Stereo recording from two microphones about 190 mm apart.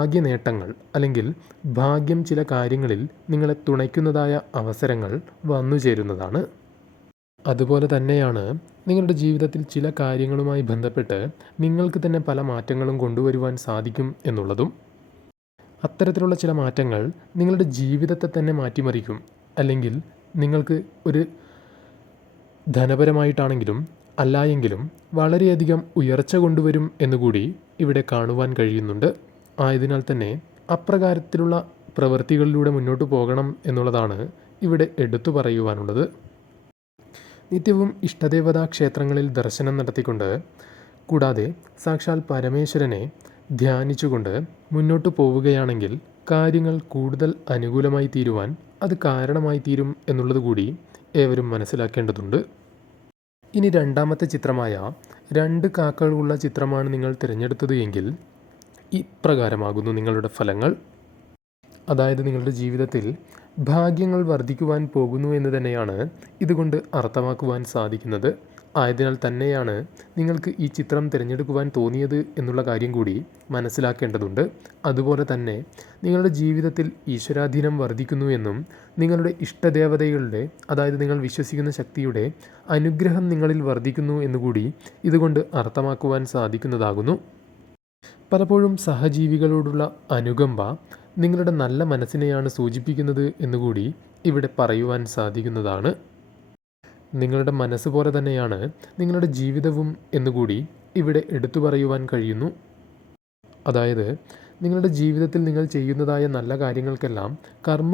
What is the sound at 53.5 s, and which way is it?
Speech, 30° left (ahead or behind).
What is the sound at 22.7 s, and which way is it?
Speech, 30° left (ahead or behind).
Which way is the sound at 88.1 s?
30° left (ahead or behind).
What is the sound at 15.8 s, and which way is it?
Speech, 30° left (ahead or behind).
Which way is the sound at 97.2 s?
25° left (ahead or behind).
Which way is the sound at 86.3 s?
25° left (ahead or behind).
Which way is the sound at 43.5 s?
25° left (ahead or behind).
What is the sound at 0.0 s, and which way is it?
Speech, 20° left (ahead or behind).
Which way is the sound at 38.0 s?
25° left (ahead or behind).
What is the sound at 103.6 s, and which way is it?
Speech, 25° left (ahead or behind).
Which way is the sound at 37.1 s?
25° left (ahead or behind).